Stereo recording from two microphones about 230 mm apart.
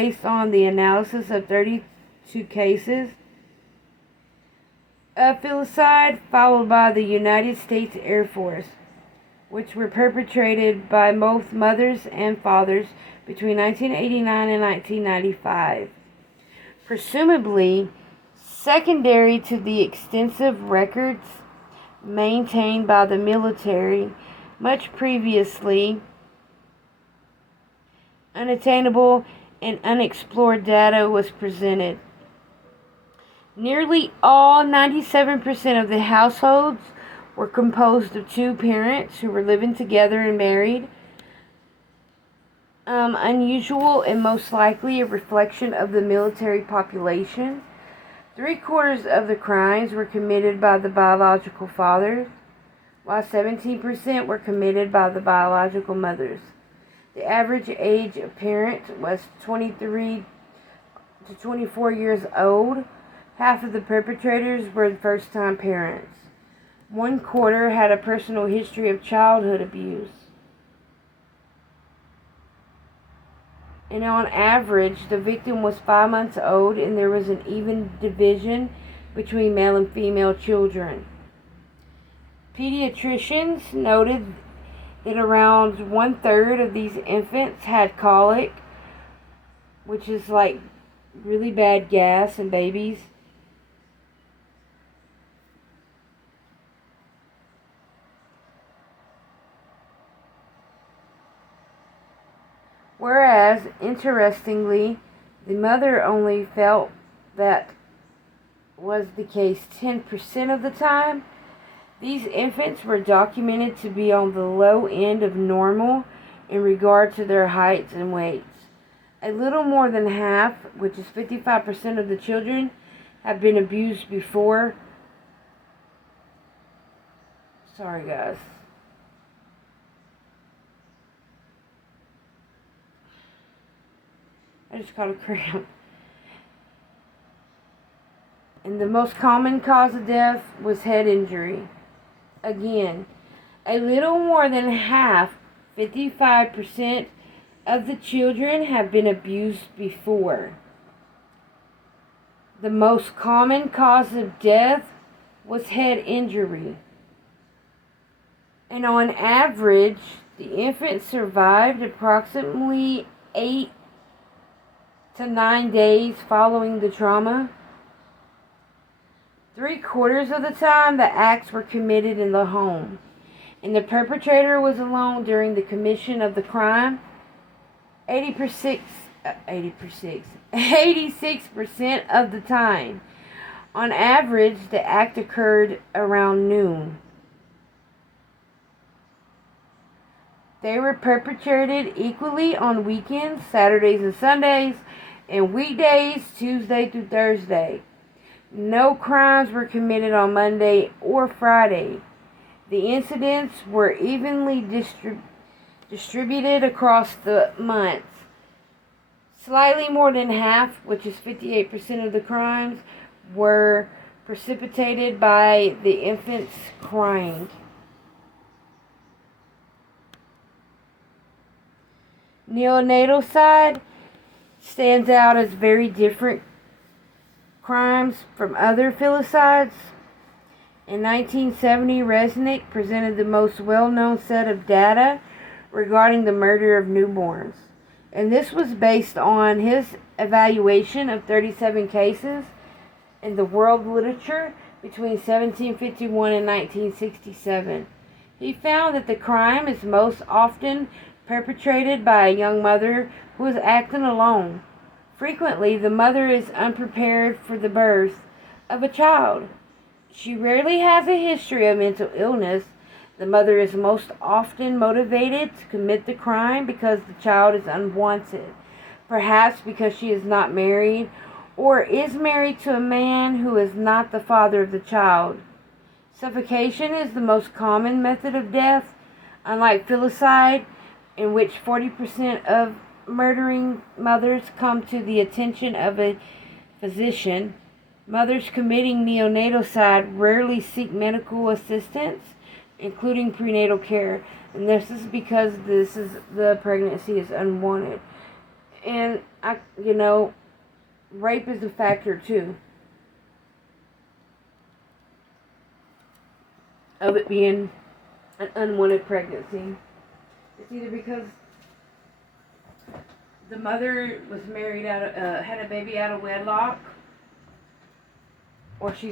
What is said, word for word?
based on the analysis of thirty-two cases of filicide, followed by the United States Air Force, which were perpetrated by both mothers and fathers between nineteen eighty-nine and nineteen ninety-five. Presumably, secondary to the extensive records maintained by the military, much previously unattainable and unexplored data was presented. Nearly all, ninety-seven percent of the households were composed of two parents who were living together and married. Um, unusual and most likely a reflection of the military population. Three quarters of the crimes were committed by the biological fathers, while seventeen percent were committed by the biological mothers. The average age of parents was twenty-three to twenty-four years old. Half of the perpetrators were first-time parents. One quarter had a personal history of childhood abuse. And on average, the victim was five months old, and there was an even division between male and female children. Pediatricians noted that around one-third of these infants had colic, which is like really bad gas in babies. Whereas, interestingly, the mother only felt that was the case ten percent of the time. These infants were documented to be on the low end of normal in regard to their heights and weights. A little more than half, which is fifty-five percent of the children, have been abused before. Sorry, guys. I just caught a cramp. And the most common cause of death was head injury. Again, a little more than half, fifty-five percent of the children have been abused before. The most common cause of death was head injury. And on average, the infant survived approximately eight to nine days following the trauma. Three quarters of the time, the acts were committed in the home, and the perpetrator was alone during the commission of the crime. eighty percent, eighty-six percent of the time. On average, the act occurred around noon. They were perpetrated equally on weekends, Saturdays and Sundays, and weekdays, Tuesday through Thursday. No crimes were committed on Monday or Friday. The incidents were evenly distrib- distributed across the months. Slightly more than half, which is fifty-eight percent of the crimes, were precipitated by the infants crying. Neonaticide stands out as very different crimes from other filicides. In nineteen seventy, Resnick presented the most well-known set of data regarding the murder of newborns. And this was based on his evaluation of thirty-seven cases in the world literature between seventeen fifty-one and nineteen sixty-seven. He found that the crime is most often perpetrated by a young mother who is acting alone. Frequently, the mother is unprepared for the birth of a child. She rarely has a history of mental illness. The mother is most often motivated to commit the crime because the child is unwanted, perhaps because she is not married or is married to a man who is not the father of the child. Suffocation is the most common method of death, unlike filicide, in which forty percent of murdering mothers come to the attention of a physician. Mothers committing neonaticide rarely seek medical assistance, including prenatal care, and this is because this is the pregnancy is unwanted. And I, you know, rape is a factor too of it being an unwanted pregnancy. It's either because the mother was married out of, uh, had a baby out of wedlock, or she's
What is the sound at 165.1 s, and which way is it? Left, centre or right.
A woman's voice, centre.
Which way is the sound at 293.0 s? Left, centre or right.
Right.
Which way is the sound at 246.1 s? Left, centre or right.
Centre.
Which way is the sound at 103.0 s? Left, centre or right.
Centre.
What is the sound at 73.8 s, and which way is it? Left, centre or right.
A woman's voice, right.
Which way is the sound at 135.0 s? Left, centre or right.
Right.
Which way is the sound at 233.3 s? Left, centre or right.
Centre.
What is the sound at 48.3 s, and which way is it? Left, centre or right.
A woman's voice, centre.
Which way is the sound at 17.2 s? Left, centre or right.
Centre.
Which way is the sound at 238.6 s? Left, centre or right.
Centre.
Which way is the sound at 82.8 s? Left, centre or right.
Right.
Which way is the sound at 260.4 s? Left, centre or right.
Right.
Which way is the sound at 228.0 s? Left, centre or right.
Centre.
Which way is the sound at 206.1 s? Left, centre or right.
Centre.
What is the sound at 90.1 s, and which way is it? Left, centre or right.
Speech, right.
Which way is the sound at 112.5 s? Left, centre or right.
Right.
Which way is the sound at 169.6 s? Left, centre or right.
Centre.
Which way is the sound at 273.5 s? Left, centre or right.
Centre.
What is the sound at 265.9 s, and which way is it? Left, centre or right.
A woman's voice, centre.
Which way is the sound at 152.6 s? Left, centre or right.
Right.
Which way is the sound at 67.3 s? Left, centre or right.
Centre.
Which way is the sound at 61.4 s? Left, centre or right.
Centre.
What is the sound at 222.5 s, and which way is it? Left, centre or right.
Speech, centre.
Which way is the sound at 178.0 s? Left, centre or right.
Centre.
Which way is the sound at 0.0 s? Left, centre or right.
Centre.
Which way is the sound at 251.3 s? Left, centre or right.
Centre.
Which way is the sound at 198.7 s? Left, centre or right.
Centre.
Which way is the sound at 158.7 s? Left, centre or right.
Centre.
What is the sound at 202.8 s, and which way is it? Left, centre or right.
Speech, centre.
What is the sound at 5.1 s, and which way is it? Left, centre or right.
Speech, right.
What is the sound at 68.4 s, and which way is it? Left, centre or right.
Speech, centre.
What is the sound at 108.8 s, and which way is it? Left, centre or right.
Speech, centre.